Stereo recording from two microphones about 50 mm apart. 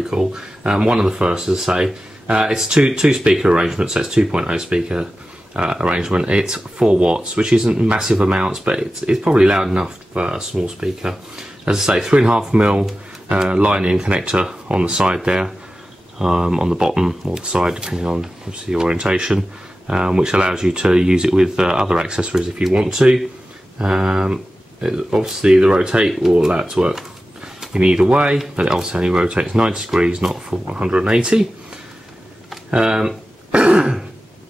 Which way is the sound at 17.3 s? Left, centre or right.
Centre.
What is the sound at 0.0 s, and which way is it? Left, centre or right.
Speech, centre.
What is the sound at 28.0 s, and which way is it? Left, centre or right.
Speech, centre.